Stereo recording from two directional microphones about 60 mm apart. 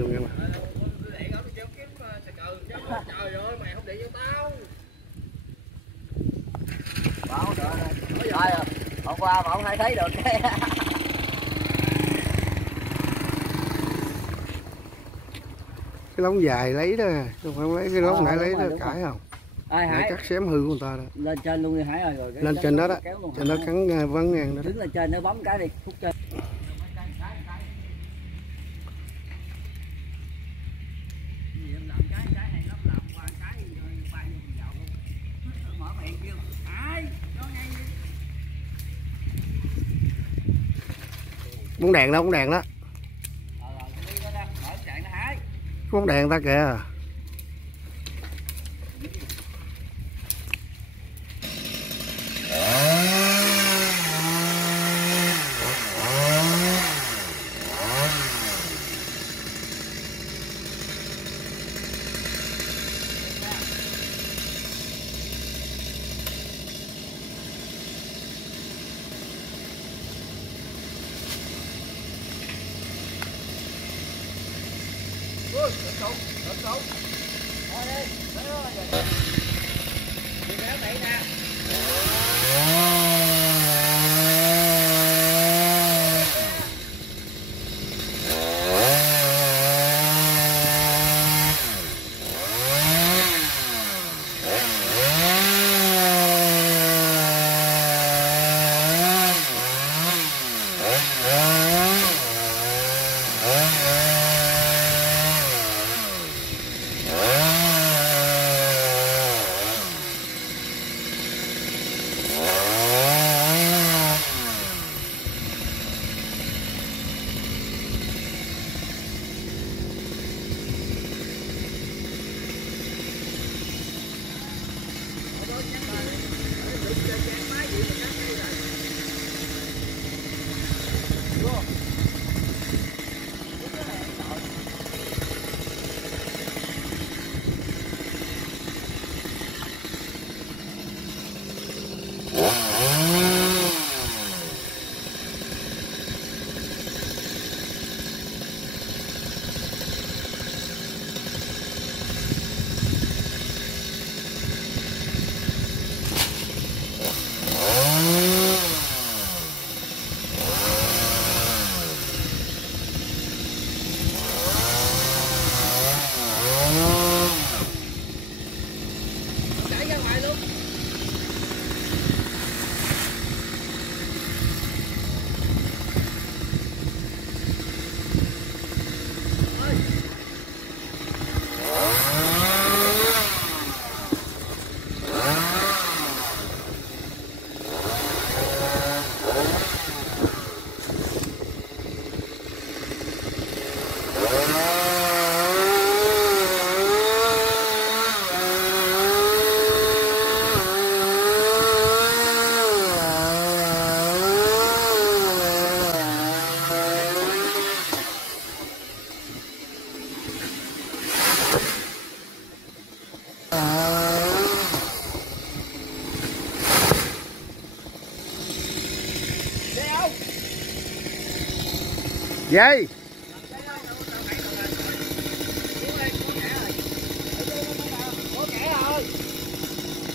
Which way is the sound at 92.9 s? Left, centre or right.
Centre.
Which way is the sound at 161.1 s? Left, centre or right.
Centre.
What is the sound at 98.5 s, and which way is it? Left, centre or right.
Wood, centre.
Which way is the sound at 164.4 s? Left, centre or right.
Centre.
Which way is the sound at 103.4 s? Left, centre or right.
Centre.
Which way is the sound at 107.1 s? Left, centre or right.
Centre.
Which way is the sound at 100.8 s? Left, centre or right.
Centre.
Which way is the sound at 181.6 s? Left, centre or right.
Left.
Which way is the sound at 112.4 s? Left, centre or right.
Centre.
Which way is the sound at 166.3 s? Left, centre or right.
Centre.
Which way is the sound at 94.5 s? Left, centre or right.
Centre.